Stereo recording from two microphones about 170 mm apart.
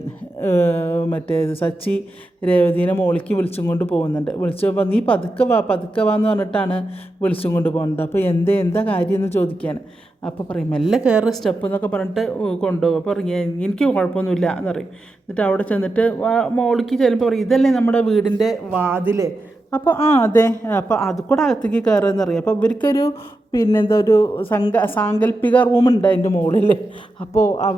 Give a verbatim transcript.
മറ്റേ സച്ചി രേവതീനെ മോളിക്ക് വിളിച്ചും കൊണ്ട് പോകുന്നുണ്ട്. വിളിച്ചപ്പോൾ നീ പതുക്കെ വാ പതുക്കെ വാന്ന് പറഞ്ഞിട്ടാണ് വിളിച്ചും കൊണ്ട് പോകുന്നത്. അപ്പോൾ എന്തേ എന്താ കാര്യം എന്ന് ചോദിക്കുകയാണ്. അപ്പോൾ പറയും മെല്ലെ കയറുന്ന സ്റ്റെപ്പ് എന്നൊക്കെ പറഞ്ഞിട്ട് കൊണ്ടുപോകും. അപ്പോൾ എനിക്ക് കുഴപ്പമൊന്നുമില്ല എന്ന് പറയും. എന്നിട്ട് അവിടെ ചെന്നിട്ട് മോളിക്ക് ചെല്ലുമ്പോൾ പറയും ഇതല്ലേ നമ്മുടെ വീടിൻ്റെ വാതിൽ. അപ്പോൾ ആ അതെ, അപ്പോൾ അത് കൂടെ അകത്തേക്ക് കയറുമെന്ന് അറിയാം. അപ്പോൾ ഇവർക്കൊരു പിന്നെന്താ ഒരു സങ്ക സാങ്കല്പിക റൂമുണ്ട് അതിൻ്റെ മുകളിൽ. അപ്പോൾ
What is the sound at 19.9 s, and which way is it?
Speech, 40° left (ahead or behind).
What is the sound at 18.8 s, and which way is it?
Speech, 15° right (ahead or behind).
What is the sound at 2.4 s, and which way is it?
Speech, 10° left (ahead or behind).